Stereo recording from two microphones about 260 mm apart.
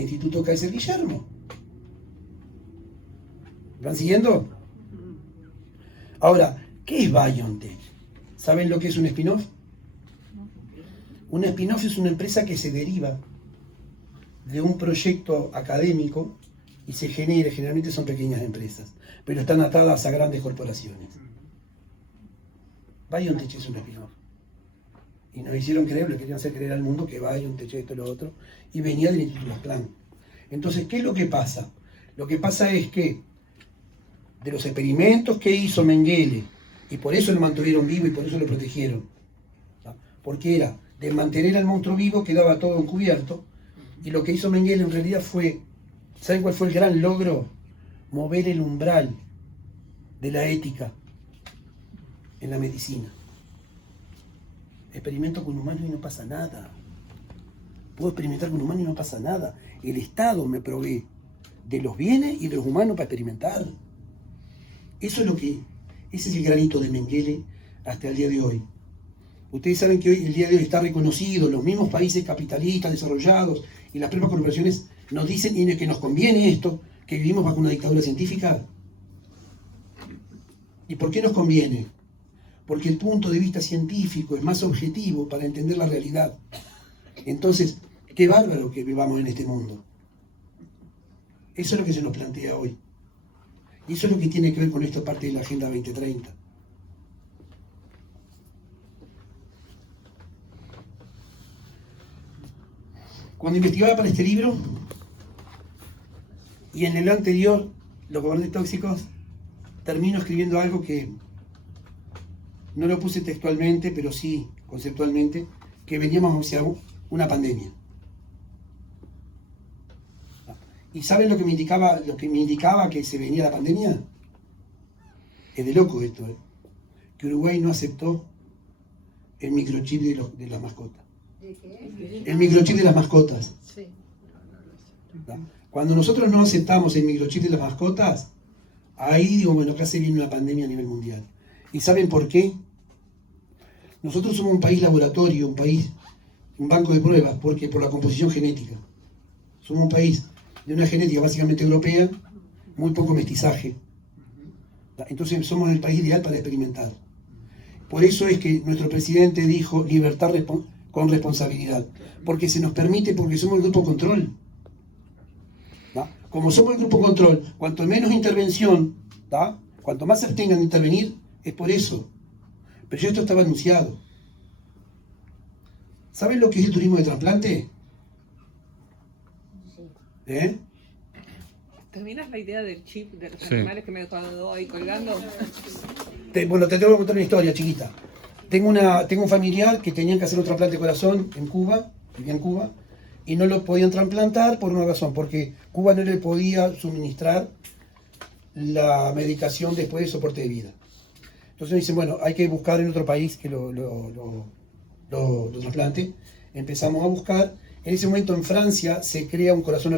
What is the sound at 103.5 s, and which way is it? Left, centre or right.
Speech, left.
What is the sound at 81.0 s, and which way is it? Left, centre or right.
Speech, left.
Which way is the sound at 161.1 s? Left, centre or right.
Left.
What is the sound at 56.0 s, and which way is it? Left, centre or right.
Speech, centre.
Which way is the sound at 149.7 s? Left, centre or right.
Left.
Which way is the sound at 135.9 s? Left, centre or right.
Left.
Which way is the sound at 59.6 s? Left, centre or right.
Centre.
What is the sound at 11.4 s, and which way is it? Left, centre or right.
Speech, left.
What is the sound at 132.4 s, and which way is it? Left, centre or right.
A man's voice, left.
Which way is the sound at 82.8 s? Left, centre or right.
Left.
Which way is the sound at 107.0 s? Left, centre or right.
Left.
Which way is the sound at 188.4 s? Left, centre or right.
Centre.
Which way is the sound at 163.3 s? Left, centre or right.
Left.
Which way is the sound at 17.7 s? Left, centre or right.
Left.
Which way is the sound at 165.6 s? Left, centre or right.
Right.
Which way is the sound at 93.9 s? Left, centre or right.
Left.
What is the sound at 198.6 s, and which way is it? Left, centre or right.
Speech, left.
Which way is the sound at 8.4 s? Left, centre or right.
Left.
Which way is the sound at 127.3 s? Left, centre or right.
Left.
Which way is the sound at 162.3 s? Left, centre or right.
Left.